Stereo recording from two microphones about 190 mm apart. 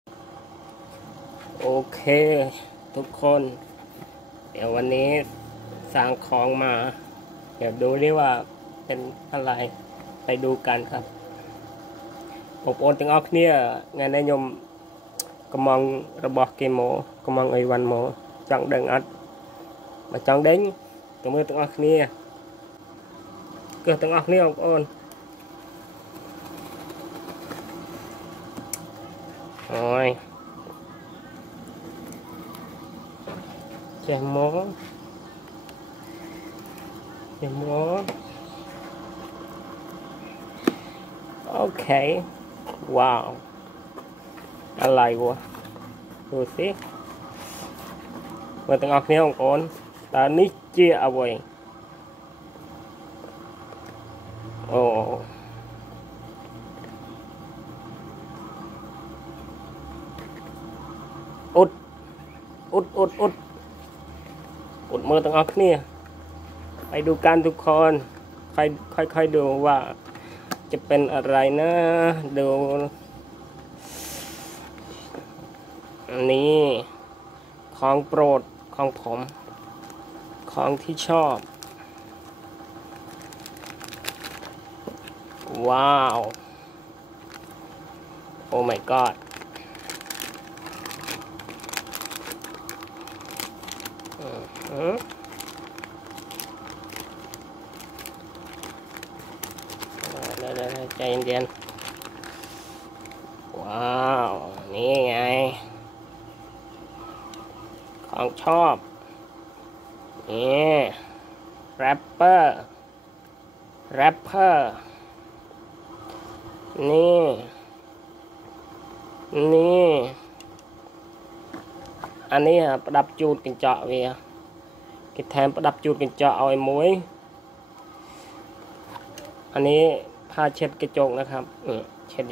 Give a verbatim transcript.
โอเคทุกคนเดี๋ยววันนี้สั่งของมาเดี๋ยวดูดิว่าเป็นอะไรไปดูกันครับผมโอนถึงออกเนี่ยงานในยมกมองระบบเกมโมกมองไอวันโมจังเด้งอัดมาจังเด้งตัวมือถึงออกเนี่ยเกิดถึงออกเนี่ยโอนโอ้ยแจมโมแจมโมโอเคว้าวอะไรวะดูสิมาตั้งออกเนี่ยองค์อนตอนนี้เจี๊ยเอาไว้โอ้อุดอุดอุดอุดอุดมือตั้งออกเนี่ยไปดูกันทุกคนค่อยค่อยค่อยดูว่าจะเป็นอะไรนะดูนี่ของโปรดของผมของที่ชอบว้าวโอ้ my god อือใจเย็นๆว้าวนี่ไงของชอบนี่แรปเปอร์แรปเปอร์นี่นี่อันนี้ประดับจูดกันเจาะเวียกิแทนประดับจูดกันเจาะเอาไอ้มุ้ยอันนี้ผ้าเช็ดกระจกนะครับเช็ด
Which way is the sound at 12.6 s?
40° left (ahead or behind).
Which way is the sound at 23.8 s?
55° left (ahead or behind).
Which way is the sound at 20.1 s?
15° left (ahead or behind).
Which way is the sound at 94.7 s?
5° left (ahead or behind).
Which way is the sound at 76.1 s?
Centre (ahead or behind).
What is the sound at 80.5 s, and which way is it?
Speech, centre (ahead or behind).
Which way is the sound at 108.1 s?
Centre (ahead or behind).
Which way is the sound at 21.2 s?
35° left (ahead or behind).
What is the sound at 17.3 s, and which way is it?
A man's voice, 20° left (ahead or behind).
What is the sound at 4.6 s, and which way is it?
Speech, 45° left (ahead or behind).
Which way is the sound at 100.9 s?
Centre (ahead or behind).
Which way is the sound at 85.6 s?
Centre (ahead or behind).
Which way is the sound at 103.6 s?
5° left (ahead or behind).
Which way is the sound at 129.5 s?
5° right (ahead or behind).